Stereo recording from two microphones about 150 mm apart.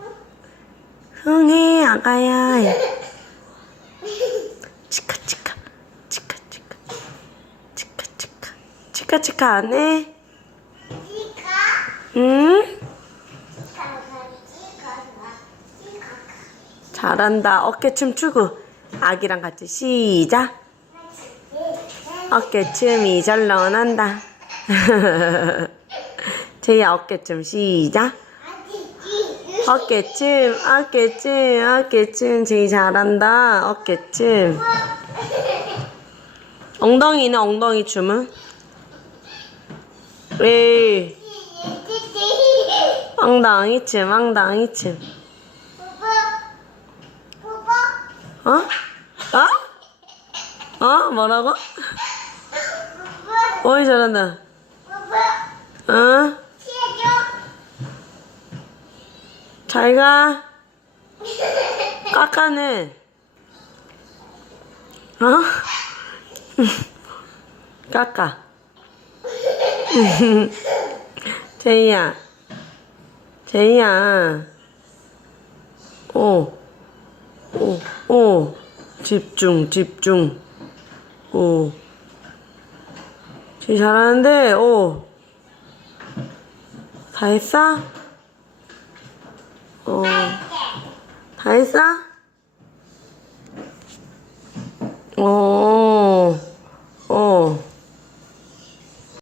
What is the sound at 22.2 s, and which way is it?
A woman's voice, 15° left (ahead or behind).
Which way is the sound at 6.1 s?
20° left (ahead or behind).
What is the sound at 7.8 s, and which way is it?
Whispering, 20° left (ahead or behind).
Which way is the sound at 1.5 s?
20° left (ahead or behind).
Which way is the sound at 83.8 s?
15° left (ahead or behind).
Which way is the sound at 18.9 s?
20° left (ahead or behind).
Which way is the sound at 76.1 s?
15° left (ahead or behind).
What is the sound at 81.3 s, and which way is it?
Speech, 25° left (ahead or behind).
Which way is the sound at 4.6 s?
20° left (ahead or behind).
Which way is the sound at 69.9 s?
15° left (ahead or behind).